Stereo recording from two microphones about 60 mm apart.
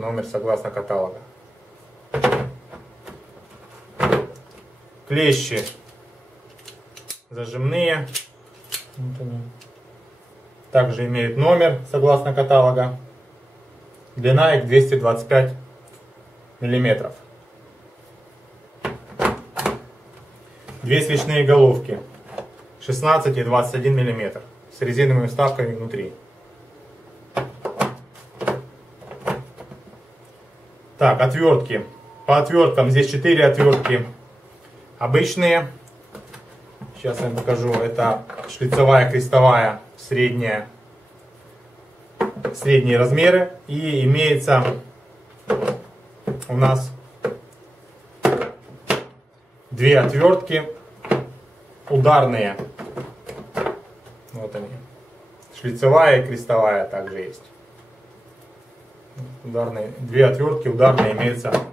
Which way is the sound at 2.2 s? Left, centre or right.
Centre.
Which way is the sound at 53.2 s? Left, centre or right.
Centre.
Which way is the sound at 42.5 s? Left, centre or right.
Centre.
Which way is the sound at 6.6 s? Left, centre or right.
Centre.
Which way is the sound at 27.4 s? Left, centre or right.
Centre.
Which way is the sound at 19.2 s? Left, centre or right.
Centre.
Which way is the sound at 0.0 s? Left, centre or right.
Centre.